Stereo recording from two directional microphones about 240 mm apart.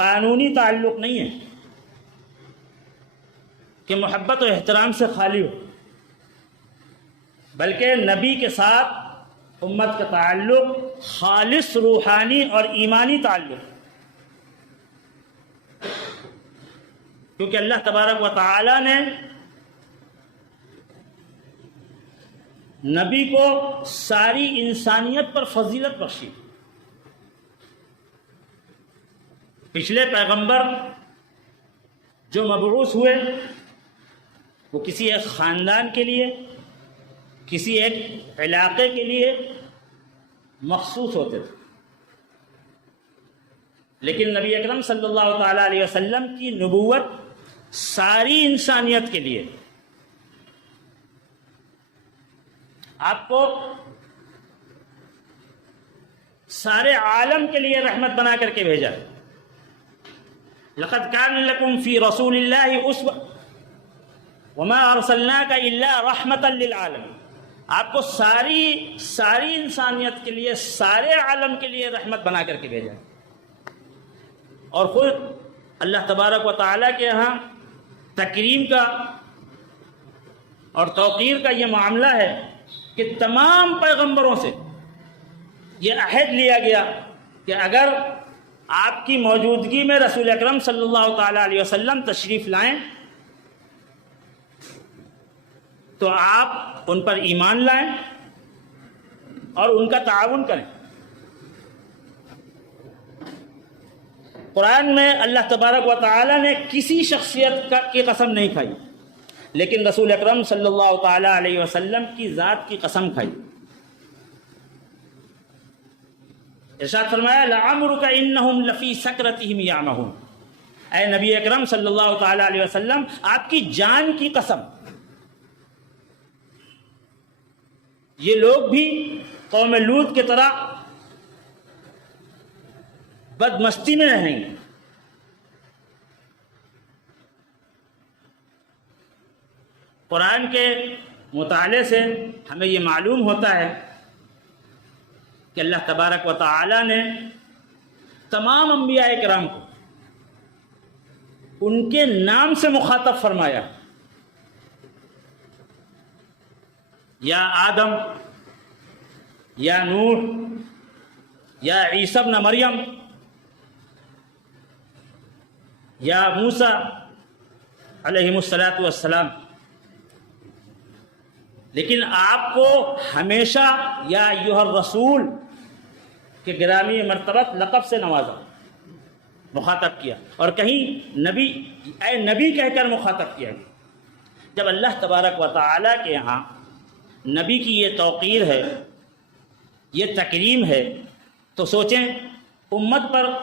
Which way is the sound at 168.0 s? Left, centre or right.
Right.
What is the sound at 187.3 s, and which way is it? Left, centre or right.
A man's voice, right.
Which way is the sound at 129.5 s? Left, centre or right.
Right.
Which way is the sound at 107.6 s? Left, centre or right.
Right.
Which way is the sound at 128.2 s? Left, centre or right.
Right.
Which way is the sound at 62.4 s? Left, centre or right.
Right.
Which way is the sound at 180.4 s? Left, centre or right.
Right.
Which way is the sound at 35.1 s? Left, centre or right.
Right.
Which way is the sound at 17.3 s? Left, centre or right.
Right.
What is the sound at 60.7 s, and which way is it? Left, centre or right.
A man's voice, right.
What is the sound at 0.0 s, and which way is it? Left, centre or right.
A man's voice, right.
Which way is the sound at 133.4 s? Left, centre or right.
Right.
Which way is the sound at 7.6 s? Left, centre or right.
Right.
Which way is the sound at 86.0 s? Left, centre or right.
Right.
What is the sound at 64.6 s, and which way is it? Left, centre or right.
A man's voice, right.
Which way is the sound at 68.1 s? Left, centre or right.
Right.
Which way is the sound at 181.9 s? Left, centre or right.
Right.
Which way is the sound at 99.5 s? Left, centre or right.
Right.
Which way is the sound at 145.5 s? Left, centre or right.
Right.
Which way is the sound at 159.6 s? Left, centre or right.
Right.